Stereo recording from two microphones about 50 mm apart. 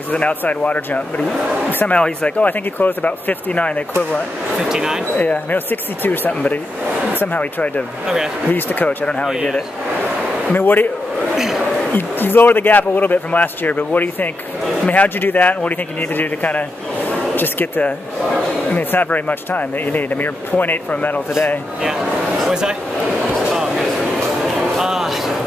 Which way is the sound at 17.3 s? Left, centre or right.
Left.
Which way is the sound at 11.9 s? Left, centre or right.
Left.